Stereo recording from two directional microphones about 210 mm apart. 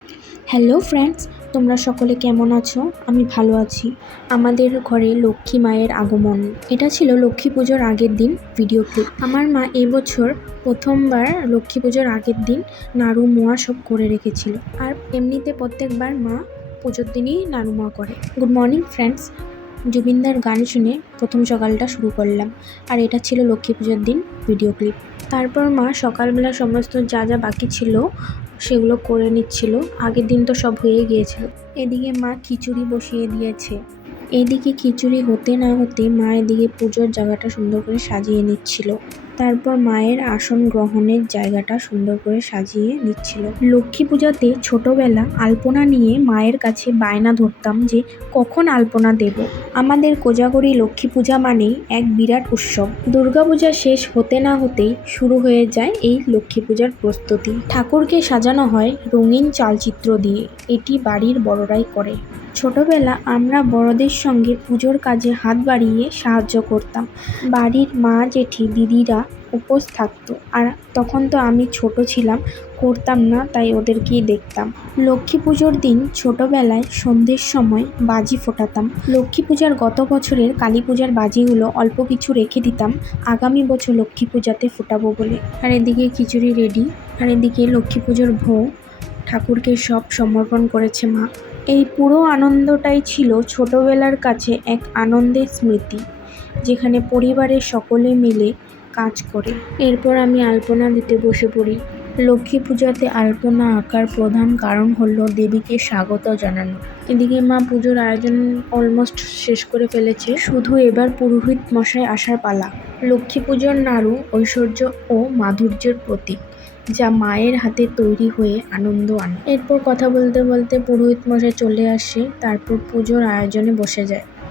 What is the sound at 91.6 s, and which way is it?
A woman's voice, 10° left (ahead or behind).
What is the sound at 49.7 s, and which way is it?
Speech, 15° left (ahead or behind).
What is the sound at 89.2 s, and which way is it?
Speech, 20° left (ahead or behind).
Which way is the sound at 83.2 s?
10° left (ahead or behind).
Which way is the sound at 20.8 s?
15° left (ahead or behind).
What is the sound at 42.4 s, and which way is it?
Speech, 10° left (ahead or behind).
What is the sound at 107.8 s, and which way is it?
Speech, 15° left (ahead or behind).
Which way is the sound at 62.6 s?
10° left (ahead or behind).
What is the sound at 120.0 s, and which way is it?
Speech, 15° left (ahead or behind).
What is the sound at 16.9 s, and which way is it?
A woman's voice, 20° left (ahead or behind).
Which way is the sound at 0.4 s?
15° left (ahead or behind).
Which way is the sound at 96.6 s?
5° left (ahead or behind).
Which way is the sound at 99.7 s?
20° left (ahead or behind).